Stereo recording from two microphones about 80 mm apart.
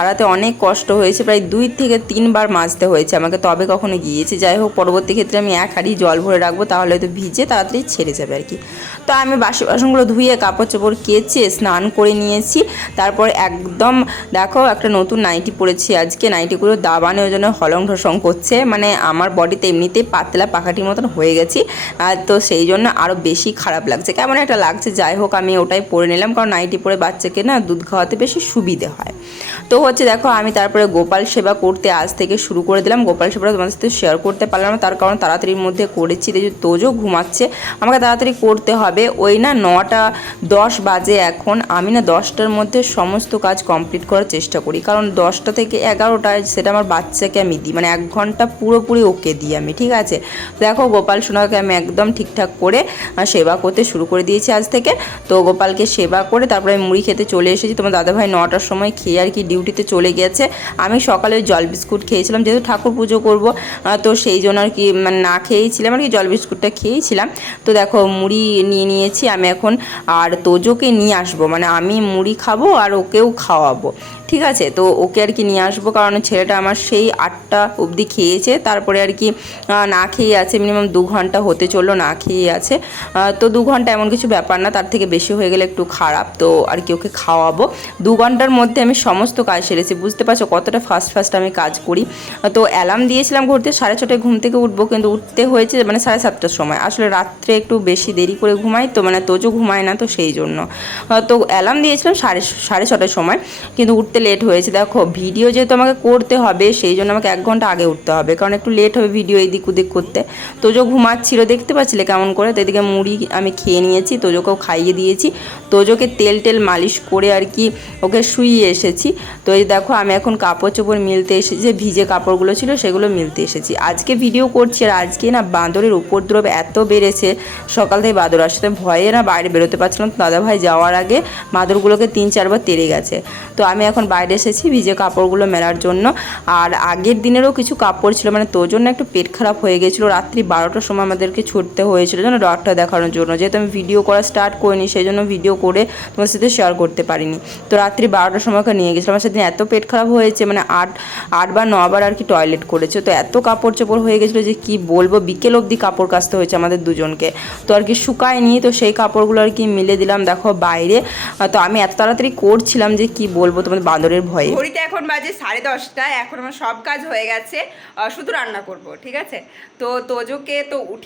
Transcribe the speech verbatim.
হারাতে অনেক কষ্ট হয়েছে, প্রায় দুই থেকে তিনবার মাজতে হয়েছে আমাকে, তবে কখনো গিয়েছে। যাই হোক, পরবর্তী ক্ষেত্রে আমি এক হাঁড়ি জল ভরে রাখবো, তাহলে তো ভিজে তাড়াতাড়ি ছেড়ে যাবে আর কি। তো আমি বাসি বাসনগুলো ধুয়ে কাপড় চোপড় কেচে স্নান করে নিয়েছি। তারপর একদম দেখো একটা নতুন নাইটি পরেছি আজকে। নাইটিগুলো দাবানে ওই জন্য হলং ঢসং করছে, মানে আমার বডিতে এমনিতেই পাতলা পাখাটির মতন হয়ে গেছি, আর তো সেই জন্য আরও বেশি খারাপ লাগছে, কেমন একটা লাগছে। যাই হোক, আমি ওটাই পরে নিলাম, কারণ নাইটি পরে বাচ্চাকে না দুধ খাওয়াতে বেশি সুবিধে হয়। তো হচ্ছে দেখো, আমি তারপরে গোপাল সেবা করতে আজ থেকে শুরু করে দিলাম। গোপাল সেবাটা তোমাদের সাথে শেয়ার করতে পারলাম না, তার কারণ তাড়াতাড়ির মধ্যে করেছি। তোজো ঘুমাচ্ছে, আমাকে তাড়াতাড়ি করতে হবে। ওই না নটা দশ বাজে এখন, আমি না দশটার মধ্যে সমস্ত কাজ কমপ্লিট করার চেষ্টা করি, কারণ দশটা থেকে এগারোটায় সেটা আমার বাচ্চাকে আমি দিই, মানে এক ঘন্টা পুরোপুরি ওকে দিই আমি, ঠিক আছে। দেখো গোপাল সোনাকে আমি একদম ঠিকঠাক করে সেবা করতে শুরু করে দিয়েছি আজ থেকে। তো গোপালকে সেবা করে তারপরে আমি মুড়ি খেতে চলে এসেছি। তোমার দাদাভাই নটার সময় খেয়ে আর কি ডিউটিতে চলে গেছে। আমি সকালে জল বিস্কুট খেয়েছিলাম, যেহেতু ঠাকুর পুজো করব, তো সেই জন্য আর কি মানে না খেয়েছিলাম আর কি, জল বিস্কুটটা খেয়েছিলাম। তো দেখো মুড়ি নিয়ে নিয়েছি আমি এখন, আর তোজোকে নিয়ে আসবো, মানে আমি মুড়ি খাবো আর ওকেও খাওয়াবো, ঠিক আছে। তো ওকে আর কি নিয়ে আসবো, কারণ ছেলেটা আমার সেই আটটা অবধি খেয়েছে, তারপরে আর কি না খেয়ে আছে, মিনিমাম দু ঘন্টা হতে চললো না খেয়ে আছে। তো দু ঘন্টা এমন কিছু ব্যাপার না, তার থেকে বেশি হয়ে গেলে একটু খারাপ, তো আর কি ওকে খাওয়াবো। দু ঘন্টার মধ্যে আমি সমস্ত কাজ সেরেছি, বুঝতে পারছো কতটা ফাস্ট ফাস্ট আমি কাজ করি। তো অ্যালার্ম দিয়েছিলাম ঘুরতে সাড়ে ছটায় ঘুম থেকে উঠবো, কিন্তু উঠতে হয়েছে মানে সাড়ে সাতটার সময়। আসলে রাত্রে একটু বেশি দেরি করে ঘুমাই, তো মানে তোজো ঘুমায় না, তো সেই জন্য তো অ্যালার্ম দিয়েছিলাম সাড়ে সাড়ে ছটার সময়, কিন্তু উঠতে লেট হয়েছে। দেখো ভিডিও যেহেতু আমাকে করতে হবে, সেই জন্য আমাকে এক ঘন্টা আগে উঠতে হবে, কারণ একটু লেট হবে ভিডিও এদিক ওদিক করতে। তোজো ঘুমাচ্ছিল, দেখতে পাচ্ছিলে কেমন করে। তো এদিকে মুড়ি আমি খেয়ে নিয়েছি, তোজোকেও খাইয়ে দিয়েছি। তোজোকে তেল টেল মালিশ করে আর কি ওকে শুইয়ে এসেছি। তো এই দেখো আমি এখন কাপড় চোপড় মিলতে এসেছি, যে ভিজে কাপড়গুলো ছিল সেগুলো মিলতে এসেছি। আজকে ভিডিও করছি, আর আজকে না বাঁদরের উপদ্রব এত বেড়েছে, সকাল থেকে বাঁদর আসতে ভয়ে না বাইরে বেরোতে পারছিলাম। দাদাভাই যাওয়ার আগে বাঁদরগুলোকে তিন চারবার তেড়ে গেছে। তো আমি এখন বাইরে এসেছি ভিজে কাপড়গুলো মেলার জন্য। আর আগের দিনেরও কিছু কাপড় ছিল, মানে তোর জন্য একটু পেট খারাপ হয়ে গেছিলো, রাত্রি বারোটার সময় আমাদেরকে ছুটতে হয়েছিল যেন ডক্টর দেখানোর জন্য, যেহেতু আমি ভিডিও করা স্টার্ট করিনি, সেই জন্য ভিডিও করে তোমার সাথে শেয়ার করতে পারিনি। তো রাত্রি বারোটার সময় নিয়ে গেছিলাম। আমার সেদিন এত পেট খারাপ হয়েছে, মানে আট আটবার নবার আর কি টয়লেট করেছে। তো এত কাপড় চোপড় হয়ে গেছিলো যে কি বলবো, বিকেল অবধি কাপড় কাচতে হয়েছে আমাদের দুজনকে। তো আর কি শুকায়নি, তো সেই কাপড়গুলো আর কি মিলে দিলাম দেখো বাইরে। তো আমি এত তাড়াতাড়ি করছিলাম যে কি বলবো তোমাদের বাঁদরের ভয়ে। ঘড়িতে এখন বাজে সাড়ে দশটা, এখন আমার সব কাজ হয়ে গেছে, শুধু রান্না করব, ঠিক আছে। তো তোজোকে তো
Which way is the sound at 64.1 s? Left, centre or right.
Left.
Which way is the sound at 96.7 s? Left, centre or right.
Left.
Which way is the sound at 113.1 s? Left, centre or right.
Left.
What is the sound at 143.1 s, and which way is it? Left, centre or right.
Speech, centre.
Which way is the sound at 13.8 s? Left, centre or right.
Left.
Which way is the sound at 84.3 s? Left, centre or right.
Left.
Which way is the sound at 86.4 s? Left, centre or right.
Left.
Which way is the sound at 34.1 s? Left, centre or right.
Left.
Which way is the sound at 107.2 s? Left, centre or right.
Left.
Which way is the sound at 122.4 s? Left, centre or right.
Left.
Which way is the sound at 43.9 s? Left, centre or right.
Left.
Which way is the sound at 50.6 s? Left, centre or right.
Left.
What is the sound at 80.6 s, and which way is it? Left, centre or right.
A woman's voice, centre.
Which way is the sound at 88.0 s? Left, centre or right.
Centre.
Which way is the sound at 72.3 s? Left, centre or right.
Left.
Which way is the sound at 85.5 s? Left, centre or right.
Left.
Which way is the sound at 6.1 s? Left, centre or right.
Left.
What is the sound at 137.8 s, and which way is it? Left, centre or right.
Speech, left.